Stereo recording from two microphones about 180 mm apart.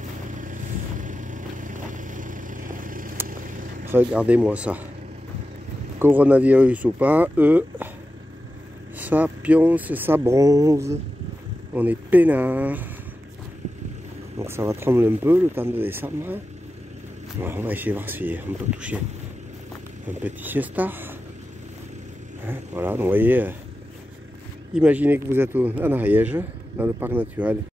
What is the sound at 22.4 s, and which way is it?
Speech, 10° right (ahead or behind).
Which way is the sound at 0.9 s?
45° right (ahead or behind).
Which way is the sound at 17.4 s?
10° right (ahead or behind).